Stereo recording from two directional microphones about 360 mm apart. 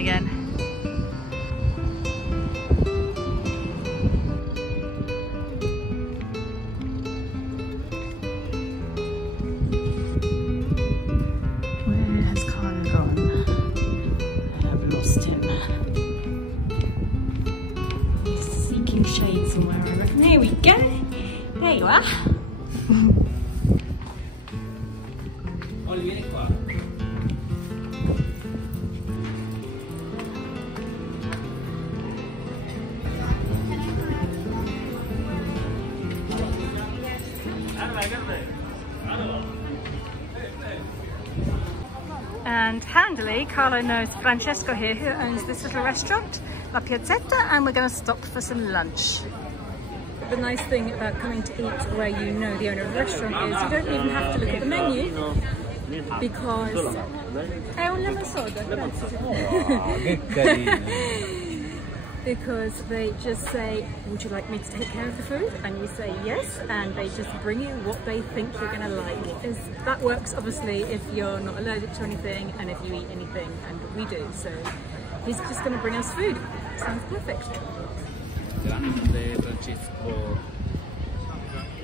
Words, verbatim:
again. Where has Carter gone? I have lost him. He's seeking shade somewhere, I reckon. There we go. There you are. Olli, vieni qua. And handily, Carlo knows Francesco here, who owns this little restaurant, La Piazzetta, and we're going to stop for some lunch. The nice thing about coming to eat where you know the owner of the restaurant is you don't even have to look at the menu, because è un lemon soda, because they just say, would you like me to take care of the food? And you say yes, and they just bring you what they think you're going to like. Is that works obviously if you're not allergic to anything and if you eat anything, and we do, so he's just going to bring us food. Sounds perfect. Grande Francesco.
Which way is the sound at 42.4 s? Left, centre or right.
Centre.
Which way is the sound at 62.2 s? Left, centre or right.
Centre.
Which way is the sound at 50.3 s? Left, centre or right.
Centre.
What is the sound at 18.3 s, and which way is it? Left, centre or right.
Music, centre.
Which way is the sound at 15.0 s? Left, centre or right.
Centre.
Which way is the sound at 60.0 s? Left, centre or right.
Centre.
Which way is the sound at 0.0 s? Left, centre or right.
Centre.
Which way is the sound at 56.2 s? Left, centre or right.
Centre.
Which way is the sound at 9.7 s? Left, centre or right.
Centre.